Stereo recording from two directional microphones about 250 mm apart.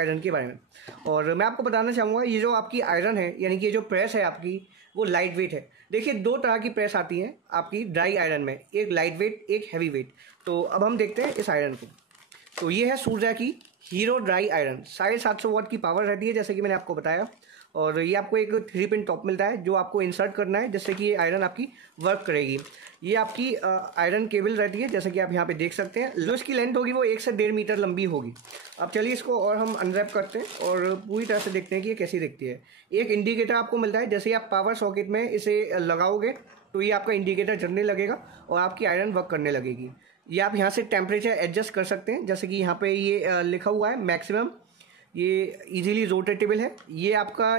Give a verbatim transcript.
Iron के बारे में। और मैं आपको बताना चाहूँगा ये जो आपकी आयरन है यानी कि ये जो प्रेस है आपकी वो लाइट वेट है। देखिए दो तरह की प्रेस आती हैं आपकी ड्राई आयरन में, एक लाइट वेट एक हैवी वेट। तो अब हम देखते हैं इस आयरन को। तो ये है सूर्या की हीरो ड्राई आयरन, साढ़े सात सौ वाट की पावर रहती है जैसे कि मैंने आपको बताया। और ये आपको एक थ्री पिन टॉप मिलता है जो आपको इंसर्ट करना है जिससे कि ये आयरन आपकी वर्क करेगी। ये आपकी आयरन केबल रहती है जैसे कि आप यहाँ पे देख सकते हैं। जो इसकी लेंथ होगी वो एक से डेढ़ मीटर लंबी होगी। अब चलिए इसको और हम अनरैप करते हैं और पूरी तरह से देखते हैं कि ये कैसी दिखती है। एक इंडिकेटर आपको मिलता है, जैसे ही आप पावर सॉकेट में इसे लगाओगे तो ये आपका इंडिकेटर जलने लगेगा और आपकी आयरन वर्क करने लगेगी। ये आप यहाँ से टेम्परेचर एडजस्ट कर सकते हैं, जैसे कि यहाँ पे ये लिखा हुआ है मैक्सिमम, ये इजीली रोटेटेबल है। ये आपका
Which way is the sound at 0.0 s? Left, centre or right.
Right.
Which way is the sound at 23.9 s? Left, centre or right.
Right.